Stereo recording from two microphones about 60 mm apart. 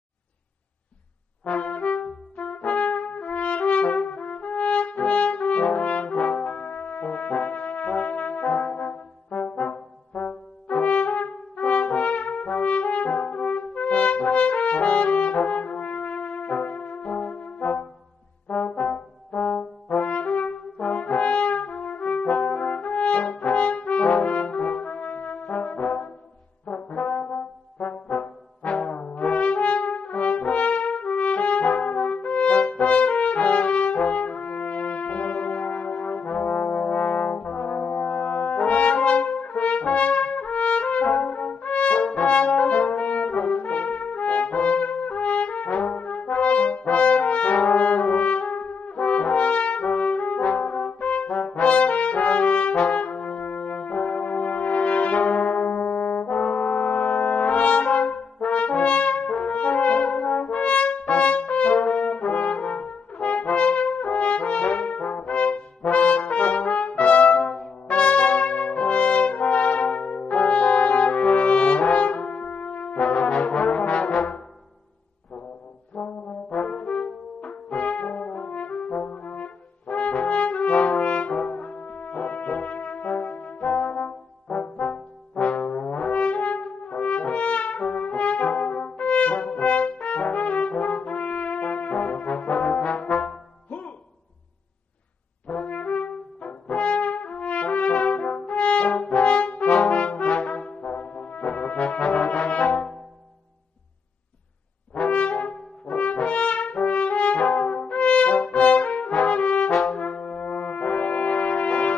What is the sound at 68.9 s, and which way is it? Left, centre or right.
Brass instrument, left.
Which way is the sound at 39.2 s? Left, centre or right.
Centre.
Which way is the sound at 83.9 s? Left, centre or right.
Centre.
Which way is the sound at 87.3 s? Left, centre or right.
Left.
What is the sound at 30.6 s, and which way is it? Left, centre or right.
Brass instrument, left.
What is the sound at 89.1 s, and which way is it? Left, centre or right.
Brass instrument, left.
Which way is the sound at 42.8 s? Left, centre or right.
Centre.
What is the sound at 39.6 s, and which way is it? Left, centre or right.
Brass instrument, centre.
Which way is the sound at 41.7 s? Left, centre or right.
Left.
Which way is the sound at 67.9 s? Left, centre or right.
Centre.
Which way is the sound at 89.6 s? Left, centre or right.
Centre.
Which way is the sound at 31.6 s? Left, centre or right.
Centre.